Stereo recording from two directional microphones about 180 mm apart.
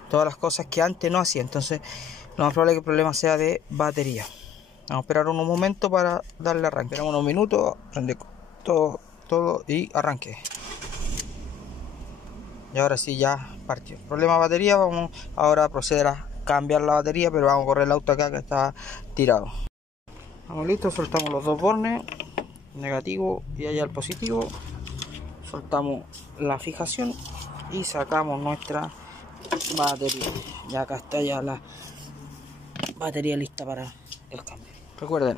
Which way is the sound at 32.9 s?
10° right (ahead or behind).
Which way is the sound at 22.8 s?
10° right (ahead or behind).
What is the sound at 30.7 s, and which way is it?
Speech, 15° right (ahead or behind).